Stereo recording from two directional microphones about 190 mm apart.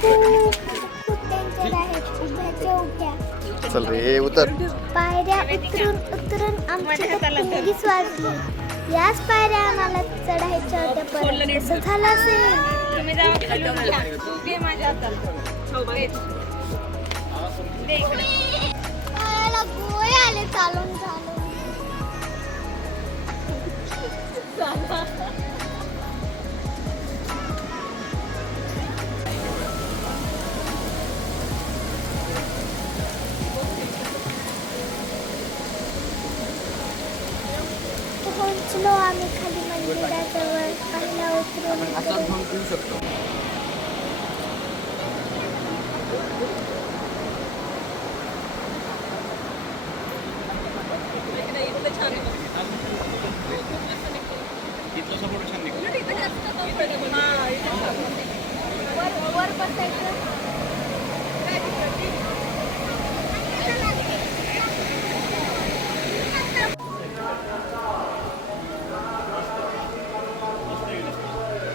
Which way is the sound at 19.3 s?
10° right (ahead or behind).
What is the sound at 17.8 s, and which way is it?
Speech, 65° right (ahead or behind).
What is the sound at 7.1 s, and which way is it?
Speech, 60° right (ahead or behind).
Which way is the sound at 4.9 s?
Centre (ahead or behind).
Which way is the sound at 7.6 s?
Centre (ahead or behind).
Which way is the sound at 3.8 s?
15° right (ahead or behind).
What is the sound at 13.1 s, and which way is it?
Speech, 55° right (ahead or behind).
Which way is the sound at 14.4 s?
50° right (ahead or behind).